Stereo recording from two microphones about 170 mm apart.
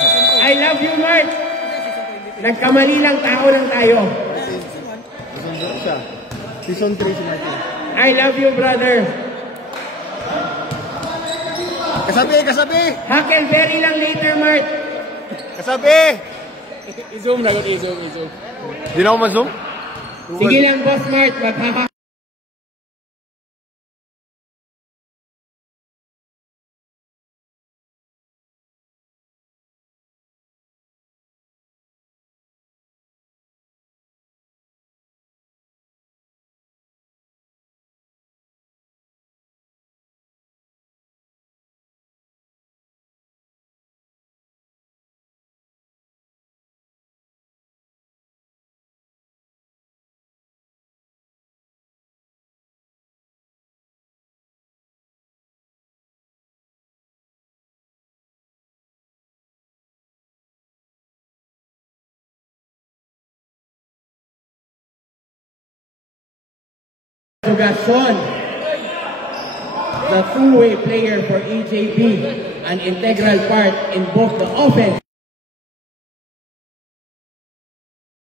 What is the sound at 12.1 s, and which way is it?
A man's voice, 65° left (ahead or behind).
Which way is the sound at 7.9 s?
15° left (ahead or behind).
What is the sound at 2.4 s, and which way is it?
A man's voice, 15° left (ahead or behind).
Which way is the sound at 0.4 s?
15° left (ahead or behind).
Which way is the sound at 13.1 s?
15° left (ahead or behind).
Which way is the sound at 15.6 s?
Centre (ahead or behind).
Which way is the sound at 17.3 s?
35° right (ahead or behind).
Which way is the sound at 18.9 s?
5° right (ahead or behind).